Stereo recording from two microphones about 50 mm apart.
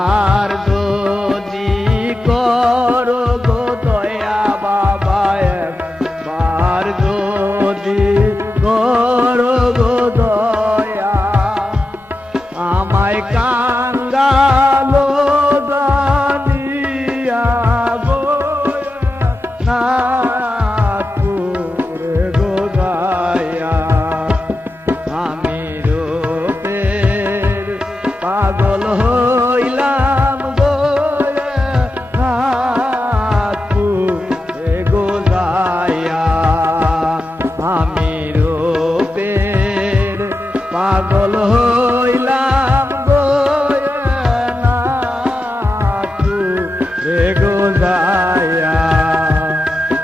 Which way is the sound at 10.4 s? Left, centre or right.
Right.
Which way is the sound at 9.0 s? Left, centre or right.
Right.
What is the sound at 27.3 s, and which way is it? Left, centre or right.
Music, right.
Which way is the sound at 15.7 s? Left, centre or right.
Right.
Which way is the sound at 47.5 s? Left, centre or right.
Right.